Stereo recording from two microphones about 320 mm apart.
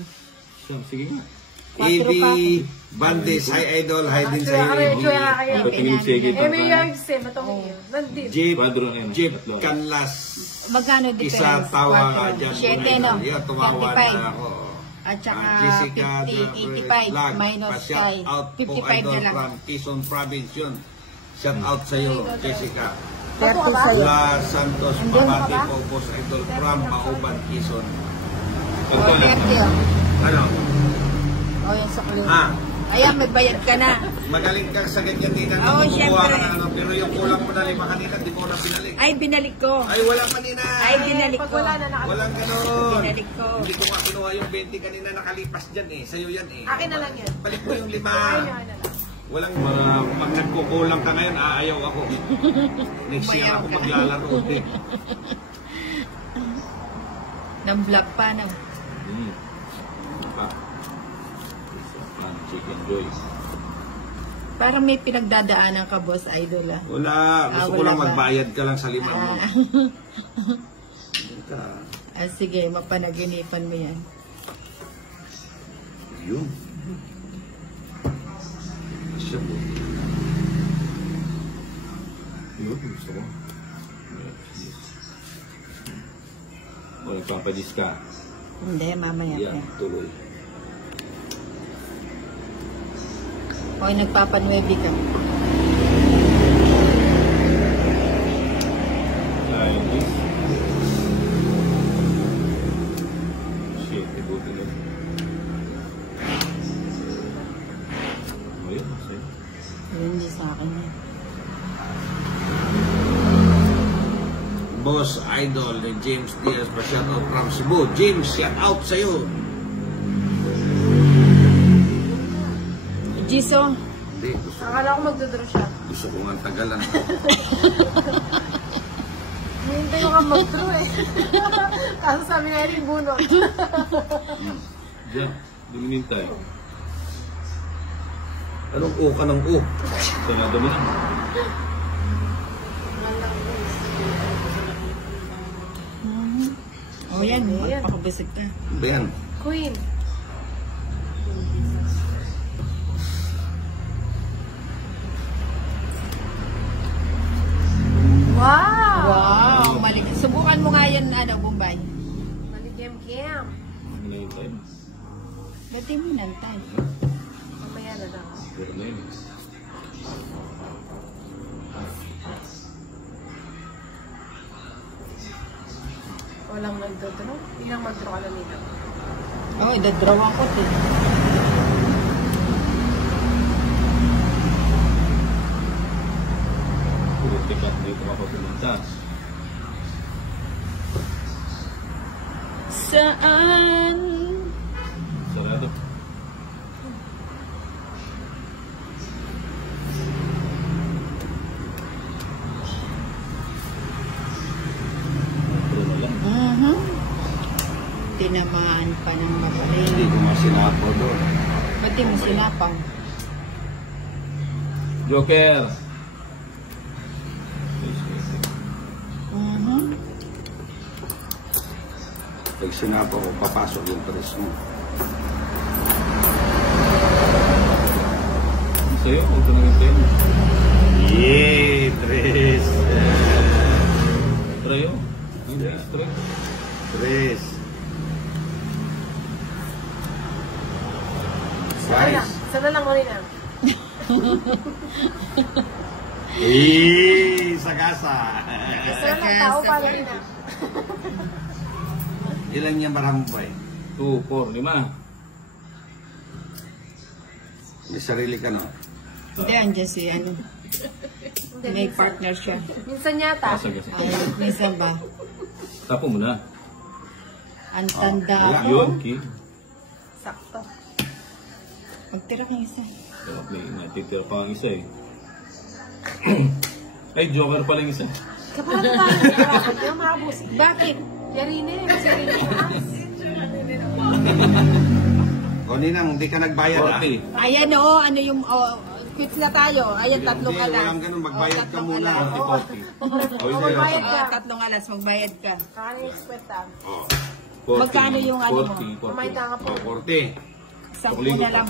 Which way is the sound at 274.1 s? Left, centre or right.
Left.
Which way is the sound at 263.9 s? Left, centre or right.
Right.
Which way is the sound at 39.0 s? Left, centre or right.
Centre.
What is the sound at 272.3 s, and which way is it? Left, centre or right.
Speech, right.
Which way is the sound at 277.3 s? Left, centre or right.
Left.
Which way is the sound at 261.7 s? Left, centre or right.
Centre.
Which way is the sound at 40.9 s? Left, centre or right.
Centre.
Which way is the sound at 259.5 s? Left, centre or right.
Centre.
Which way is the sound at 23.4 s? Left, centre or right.
Centre.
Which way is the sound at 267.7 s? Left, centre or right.
Right.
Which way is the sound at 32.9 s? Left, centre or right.
Centre.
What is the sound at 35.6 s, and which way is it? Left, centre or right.
Speech, centre.